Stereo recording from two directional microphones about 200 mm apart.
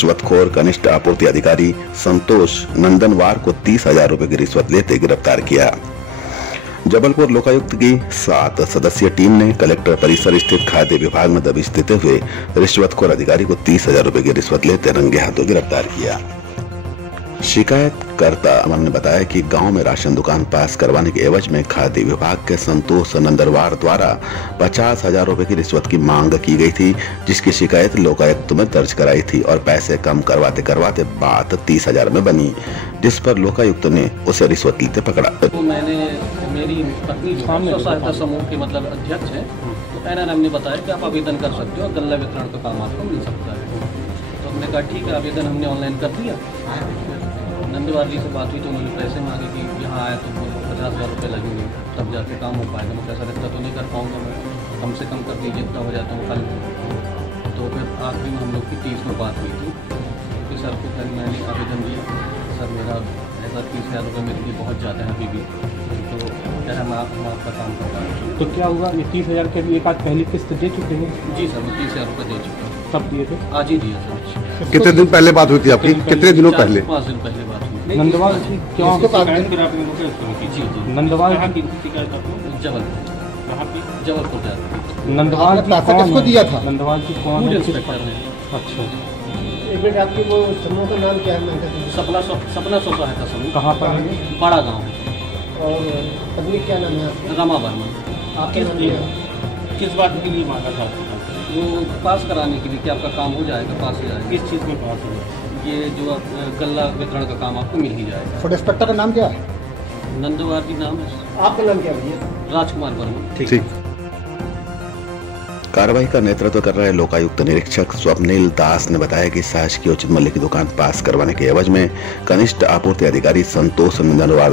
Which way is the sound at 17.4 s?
50° left (ahead or behind).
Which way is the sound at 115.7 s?
60° left (ahead or behind).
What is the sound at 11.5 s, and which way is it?
Speech, 65° left (ahead or behind).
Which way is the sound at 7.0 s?
65° left (ahead or behind).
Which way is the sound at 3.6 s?
60° left (ahead or behind).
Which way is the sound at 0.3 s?
65° left (ahead or behind).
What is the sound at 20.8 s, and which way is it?
Speech, 60° left (ahead or behind).